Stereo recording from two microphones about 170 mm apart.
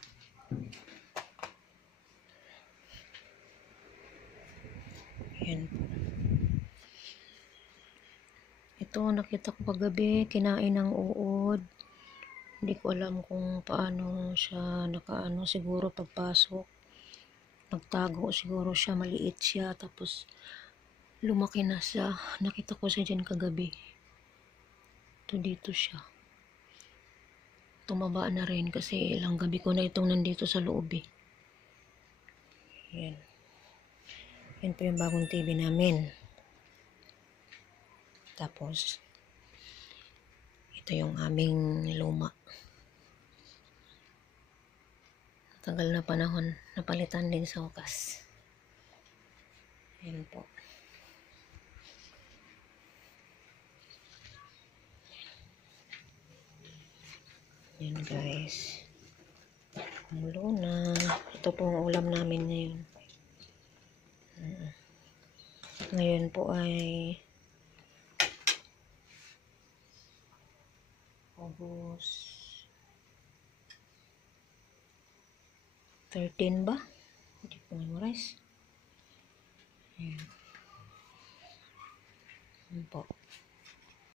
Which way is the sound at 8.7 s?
5° right (ahead or behind).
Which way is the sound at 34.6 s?
Centre (ahead or behind).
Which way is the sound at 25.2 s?
10° right (ahead or behind).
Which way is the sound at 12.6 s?
15° right (ahead or behind).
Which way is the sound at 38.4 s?
10° right (ahead or behind).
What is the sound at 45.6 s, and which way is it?
Speech, 10° left (ahead or behind).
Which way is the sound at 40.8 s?
20° left (ahead or behind).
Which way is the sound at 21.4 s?
5° right (ahead or behind).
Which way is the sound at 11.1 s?
Centre (ahead or behind).